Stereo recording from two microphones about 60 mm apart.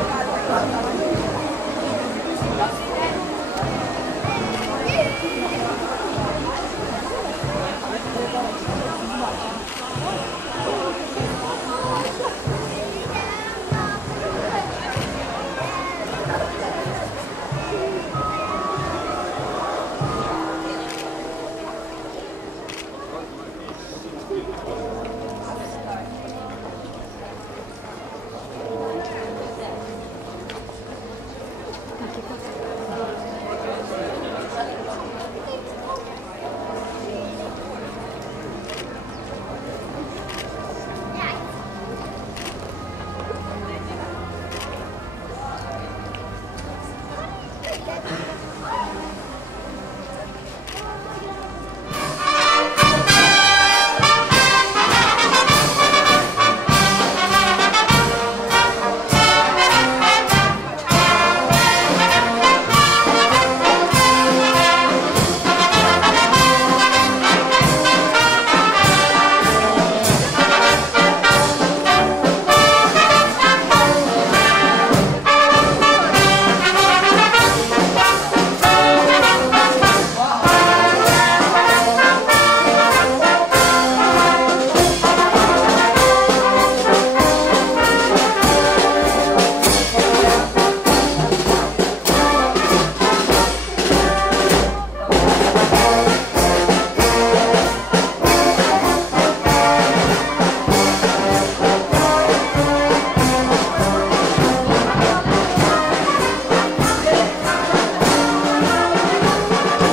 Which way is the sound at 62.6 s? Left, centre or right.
Centre.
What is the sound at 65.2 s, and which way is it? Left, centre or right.
Music, centre.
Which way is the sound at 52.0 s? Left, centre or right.
Centre.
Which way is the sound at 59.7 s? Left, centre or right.
Centre.